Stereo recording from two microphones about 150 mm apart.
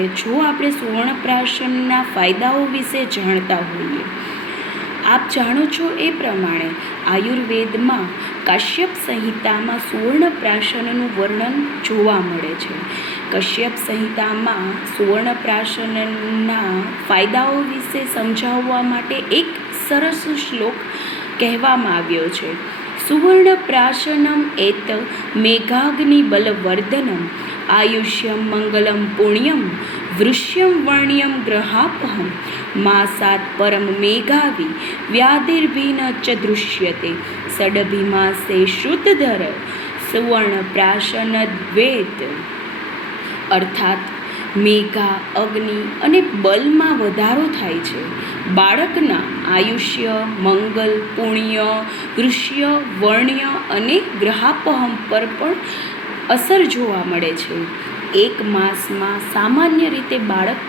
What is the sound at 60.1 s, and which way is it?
Speech, 35° right (ahead or behind).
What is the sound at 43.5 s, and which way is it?
Speech, 45° right (ahead or behind).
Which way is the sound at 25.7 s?
45° right (ahead or behind).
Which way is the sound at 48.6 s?
45° right (ahead or behind).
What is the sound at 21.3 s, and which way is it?
Speech, 45° right (ahead or behind).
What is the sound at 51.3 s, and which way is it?
Speech, 40° right (ahead or behind).